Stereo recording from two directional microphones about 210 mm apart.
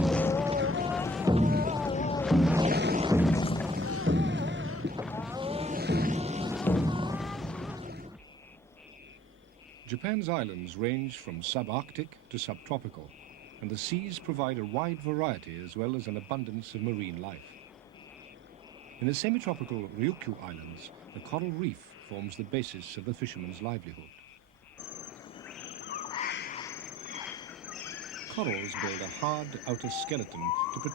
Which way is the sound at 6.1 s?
30° right (ahead or behind).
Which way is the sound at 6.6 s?
Centre (ahead or behind).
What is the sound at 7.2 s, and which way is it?
Vehicle, centre (ahead or behind).